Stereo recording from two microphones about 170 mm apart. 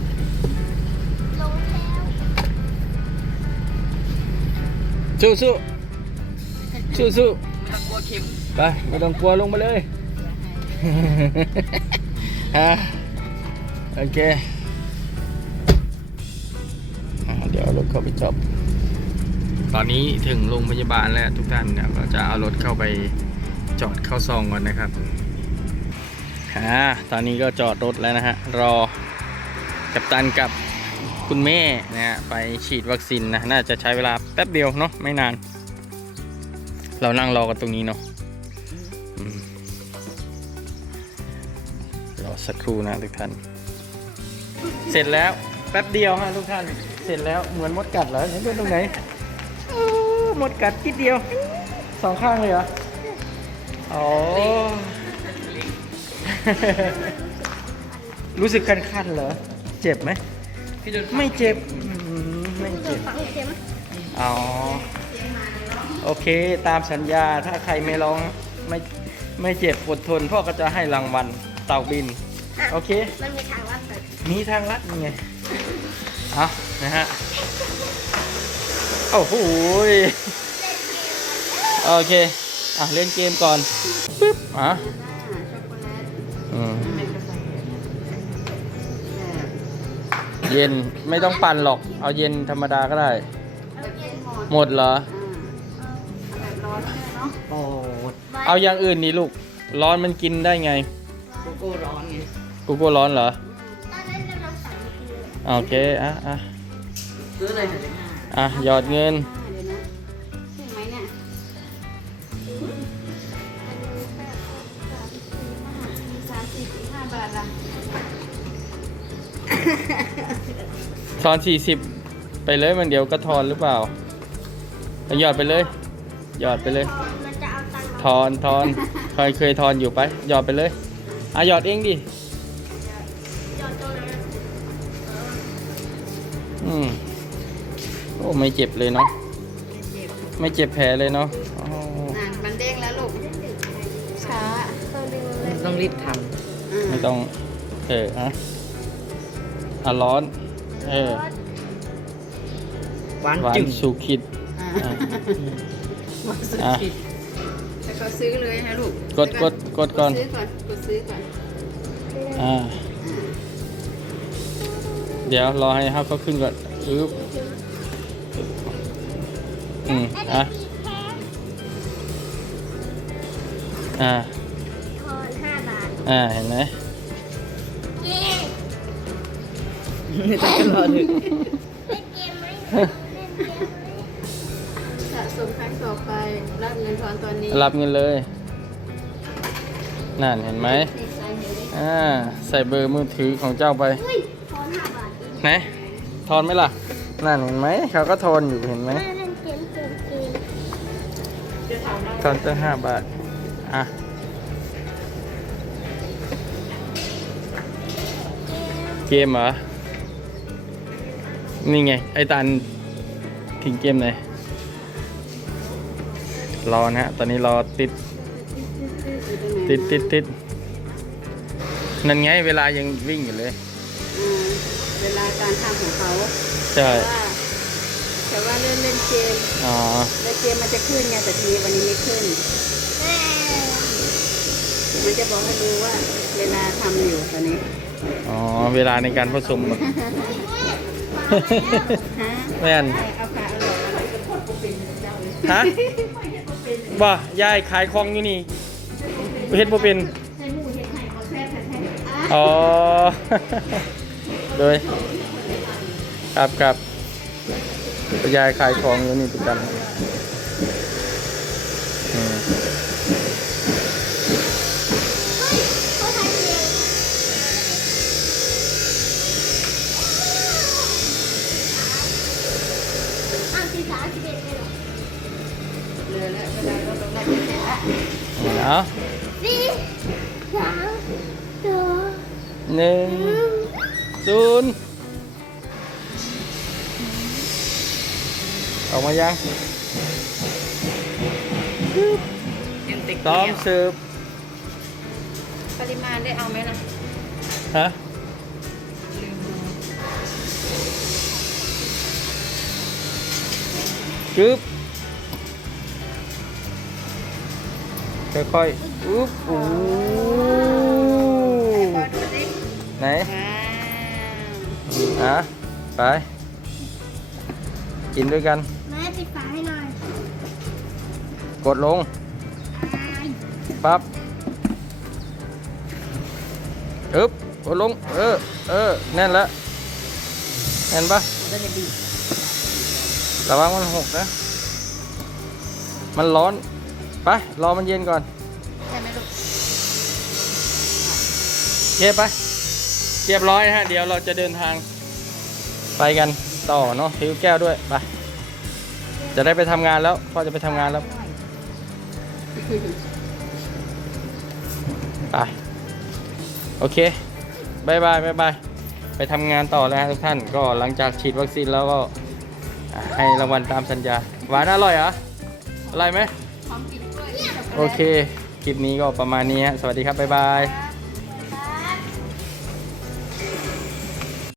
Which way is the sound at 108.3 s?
25° right (ahead or behind).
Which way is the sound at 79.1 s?
15° right (ahead or behind).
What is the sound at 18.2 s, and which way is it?
Speech, 60° right (ahead or behind).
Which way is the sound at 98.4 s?
25° right (ahead or behind).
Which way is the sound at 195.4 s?
30° right (ahead or behind).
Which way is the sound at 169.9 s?
35° right (ahead or behind).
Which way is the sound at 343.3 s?
20° right (ahead or behind).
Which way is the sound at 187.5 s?
30° right (ahead or behind).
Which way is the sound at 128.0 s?
30° right (ahead or behind).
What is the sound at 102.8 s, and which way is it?
Speech, 30° right (ahead or behind).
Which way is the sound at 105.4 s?
30° right (ahead or behind).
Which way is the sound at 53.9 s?
15° left (ahead or behind).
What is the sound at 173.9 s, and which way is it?
Speech, 30° right (ahead or behind).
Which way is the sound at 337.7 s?
30° right (ahead or behind).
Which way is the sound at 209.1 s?
30° right (ahead or behind).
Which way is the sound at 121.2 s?
30° right (ahead or behind).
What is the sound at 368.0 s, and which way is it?
Speech, 25° right (ahead or behind).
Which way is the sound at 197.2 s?
15° right (ahead or behind).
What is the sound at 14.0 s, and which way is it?
Speech, 55° right (ahead or behind).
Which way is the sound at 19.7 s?
40° right (ahead or behind).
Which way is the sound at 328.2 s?
Centre (ahead or behind).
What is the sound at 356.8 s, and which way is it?
Speech, 35° right (ahead or behind).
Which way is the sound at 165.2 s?
30° right (ahead or behind).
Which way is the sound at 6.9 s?
75° right (ahead or behind).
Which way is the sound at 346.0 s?
30° right (ahead or behind).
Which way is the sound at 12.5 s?
45° right (ahead or behind).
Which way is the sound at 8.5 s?
70° right (ahead or behind).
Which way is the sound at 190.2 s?
30° right (ahead or behind).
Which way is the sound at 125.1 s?
30° right (ahead or behind).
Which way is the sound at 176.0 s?
35° right (ahead or behind).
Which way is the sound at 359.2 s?
20° right (ahead or behind).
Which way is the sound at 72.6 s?
15° right (ahead or behind).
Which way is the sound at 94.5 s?
20° right (ahead or behind).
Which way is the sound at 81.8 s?
30° right (ahead or behind).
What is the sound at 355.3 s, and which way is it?
Speech, 35° right (ahead or behind).